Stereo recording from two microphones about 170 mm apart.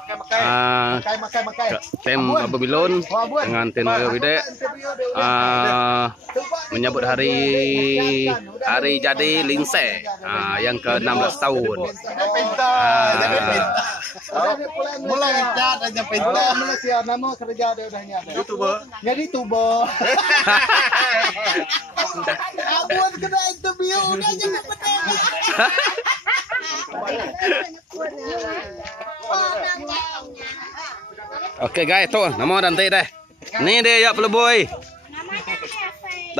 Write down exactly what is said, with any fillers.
uh, Tem Babilon dengan Ten Wide uh, menyambut hari hari jadi Lindsay uh, yang ke enam belas tahun. Mulai ngecat aja pintar. Nama kerja ada udahnya. YouTuber. Jadi YouTuber. Abuan kena interview udah jadi petai. Oke guys, tuh nama dan teh deh. Nih dia ya peleboy.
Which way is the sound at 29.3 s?
30° left (ahead or behind).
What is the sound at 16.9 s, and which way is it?
Speech, 40° left (ahead or behind).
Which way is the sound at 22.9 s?
60° left (ahead or behind).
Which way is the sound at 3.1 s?
5° left (ahead or behind).